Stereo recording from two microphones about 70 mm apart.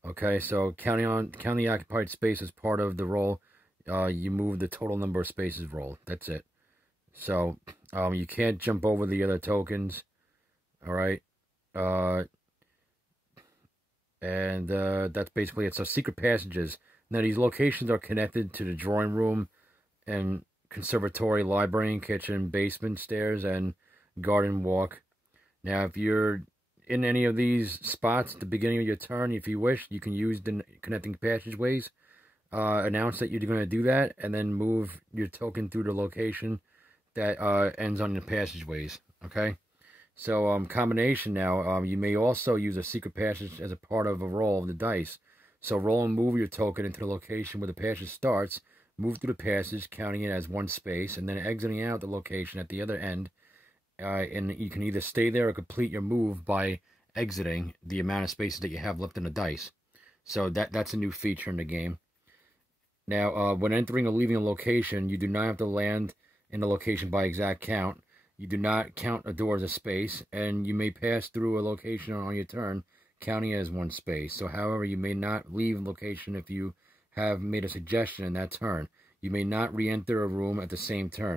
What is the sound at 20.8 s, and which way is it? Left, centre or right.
Speech, right.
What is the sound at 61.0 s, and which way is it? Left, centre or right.
Speech, centre.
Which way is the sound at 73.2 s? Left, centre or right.
Right.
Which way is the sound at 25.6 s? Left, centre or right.
Centre.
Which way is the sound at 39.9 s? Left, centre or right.
Right.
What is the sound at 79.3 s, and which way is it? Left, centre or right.
Speech, right.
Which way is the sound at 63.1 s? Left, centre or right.
Right.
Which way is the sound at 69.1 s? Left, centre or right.
Right.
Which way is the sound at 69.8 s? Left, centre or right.
Centre.